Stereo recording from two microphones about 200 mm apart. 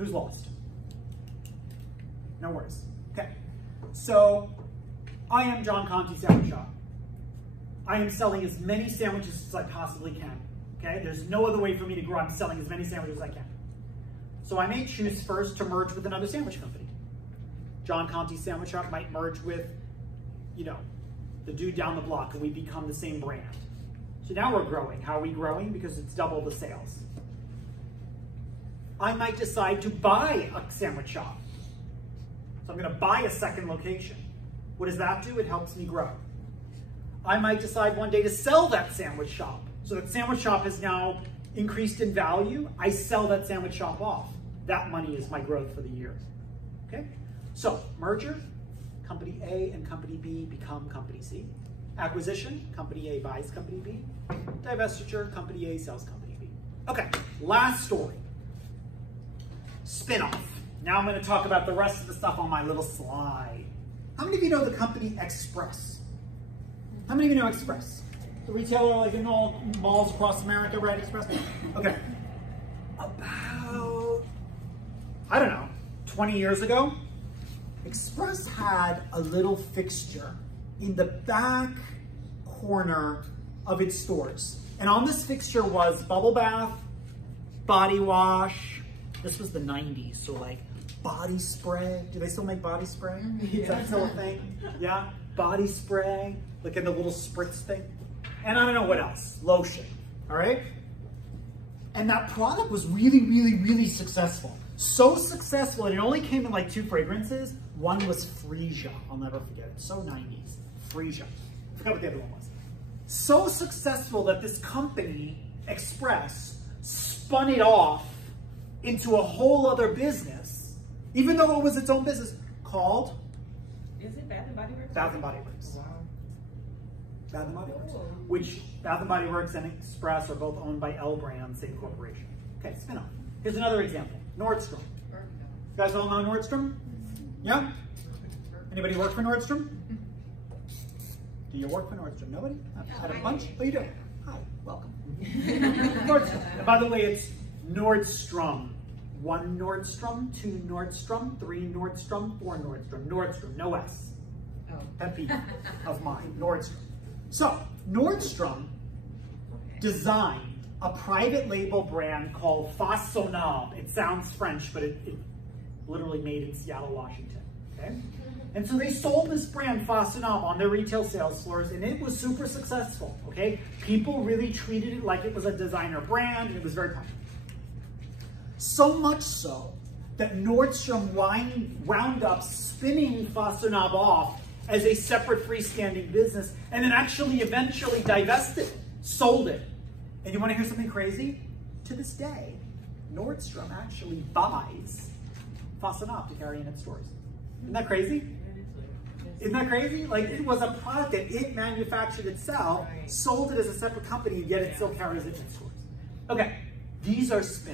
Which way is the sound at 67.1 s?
20° right (ahead or behind).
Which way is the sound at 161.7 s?
10° right (ahead or behind).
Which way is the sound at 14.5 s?
10° right (ahead or behind).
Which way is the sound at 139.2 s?
20° right (ahead or behind).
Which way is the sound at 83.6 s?
20° left (ahead or behind).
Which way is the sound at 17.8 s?
Centre (ahead or behind).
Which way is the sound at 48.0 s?
5° right (ahead or behind).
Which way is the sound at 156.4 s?
20° right (ahead or behind).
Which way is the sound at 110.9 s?
45° left (ahead or behind).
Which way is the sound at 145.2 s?
55° left (ahead or behind).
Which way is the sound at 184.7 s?
5° right (ahead or behind).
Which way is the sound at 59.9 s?
Centre (ahead or behind).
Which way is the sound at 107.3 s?
15° right (ahead or behind).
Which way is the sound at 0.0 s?
10° right (ahead or behind).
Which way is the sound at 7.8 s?
10° right (ahead or behind).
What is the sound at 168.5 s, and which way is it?
Speech, 10° right (ahead or behind).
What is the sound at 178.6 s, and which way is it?
Speech, 15° right (ahead or behind).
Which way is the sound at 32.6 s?
10° right (ahead or behind).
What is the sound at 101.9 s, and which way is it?
A woman's voice, 25° left (ahead or behind).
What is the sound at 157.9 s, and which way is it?
A woman's voice, 20° right (ahead or behind).